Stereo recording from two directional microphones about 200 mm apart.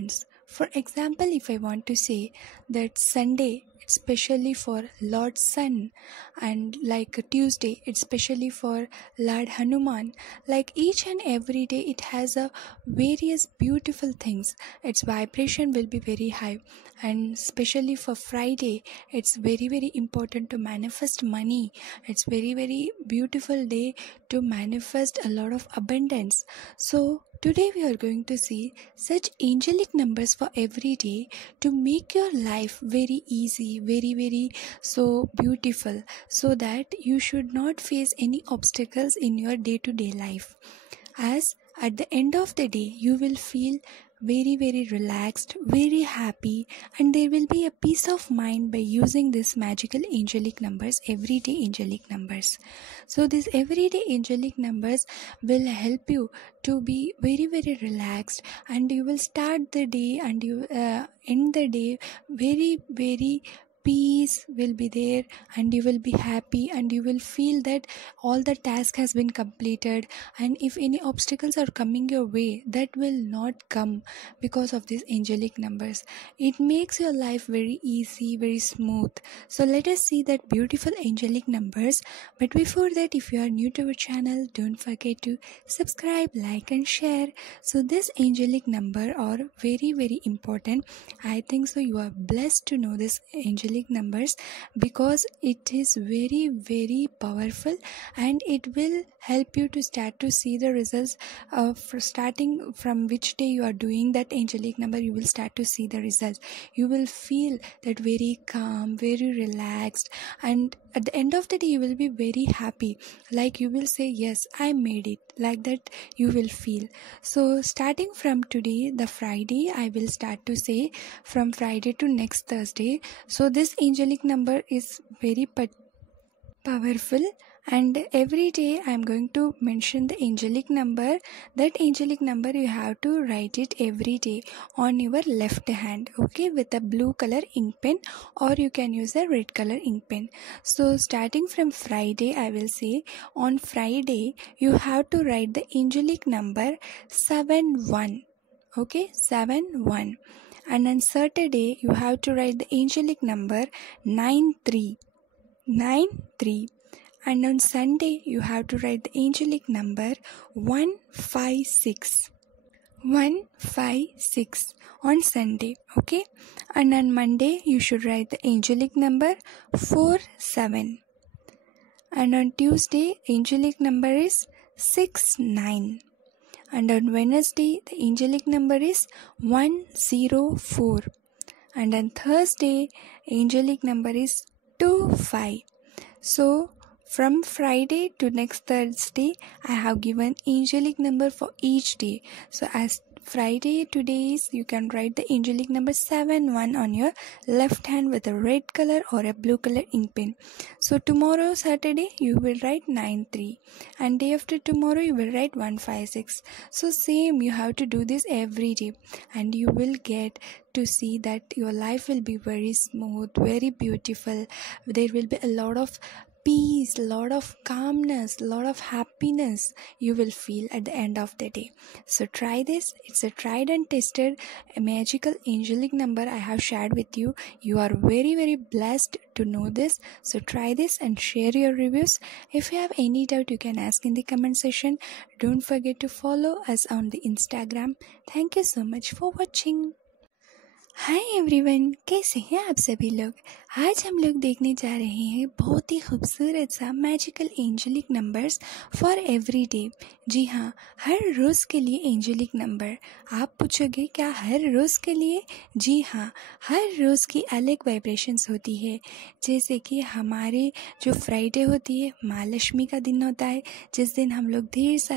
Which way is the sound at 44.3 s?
45° right (ahead or behind).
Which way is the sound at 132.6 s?
50° right (ahead or behind).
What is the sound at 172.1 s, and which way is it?
Speech, 50° right (ahead or behind).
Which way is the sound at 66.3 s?
45° right (ahead or behind).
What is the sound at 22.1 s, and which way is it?
A woman's voice, 45° right (ahead or behind).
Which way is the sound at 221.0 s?
45° right (ahead or behind).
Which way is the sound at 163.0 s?
50° right (ahead or behind).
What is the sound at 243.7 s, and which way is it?
A woman's voice, 50° right (ahead or behind).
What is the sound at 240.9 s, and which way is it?
A woman's voice, 50° right (ahead or behind).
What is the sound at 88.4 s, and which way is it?
A woman's voice, 50° right (ahead or behind).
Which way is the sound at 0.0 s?
45° right (ahead or behind).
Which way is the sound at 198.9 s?
50° right (ahead or behind).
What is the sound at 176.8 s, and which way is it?
A woman's voice, 50° right (ahead or behind).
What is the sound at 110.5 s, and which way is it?
Speech, 45° right (ahead or behind).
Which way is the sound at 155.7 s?
50° right (ahead or behind).